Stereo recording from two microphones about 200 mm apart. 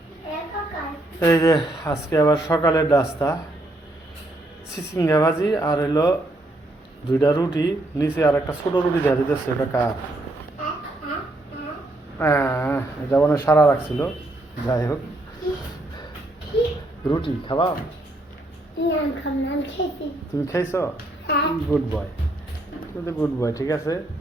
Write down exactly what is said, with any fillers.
এই যে আজকে আবার সকালের নাস্তা চিচিঙ্গা ভাজি আর হলো দুইটা রুটি, নিচে আর একটা ছোটো রুটি দেওয়া দিতেছে। ওটা কার? হ্যাঁ, এটা মানে সারা রাখছিল। যাই হোক, রুটি খাবা? তুমি খাইছ? গুড বয়, গুড বয়, ঠিক আছে।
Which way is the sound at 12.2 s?
10° left (ahead or behind).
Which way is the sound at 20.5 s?
15° left (ahead or behind).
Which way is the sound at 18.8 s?
65° left (ahead or behind).